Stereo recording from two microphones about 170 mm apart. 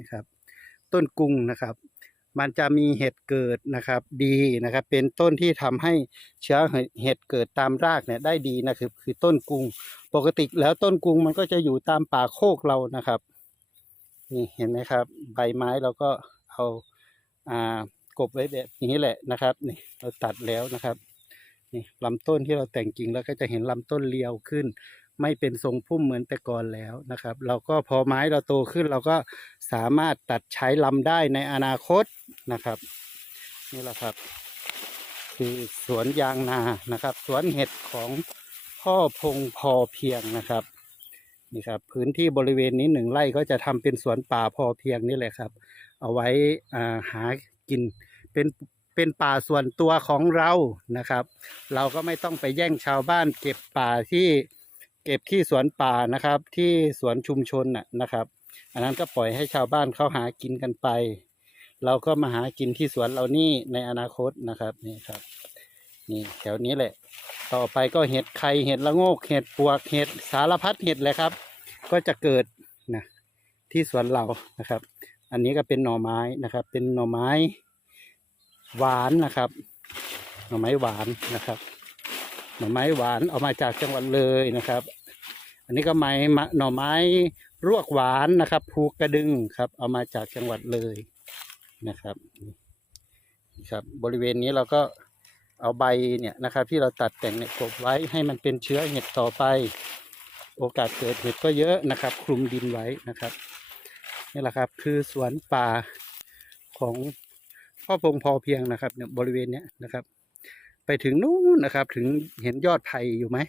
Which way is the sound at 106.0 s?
20° left (ahead or behind).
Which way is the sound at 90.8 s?
5° left (ahead or behind).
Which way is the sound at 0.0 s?
5° left (ahead or behind).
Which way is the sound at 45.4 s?
5° left (ahead or behind).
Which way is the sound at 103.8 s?
15° left (ahead or behind).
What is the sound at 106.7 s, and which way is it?
Boiling, centre (ahead or behind).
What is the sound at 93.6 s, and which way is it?
Speech, 5° left (ahead or behind).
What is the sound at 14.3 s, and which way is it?
Speech, 5° left (ahead or behind).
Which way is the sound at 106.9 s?
15° left (ahead or behind).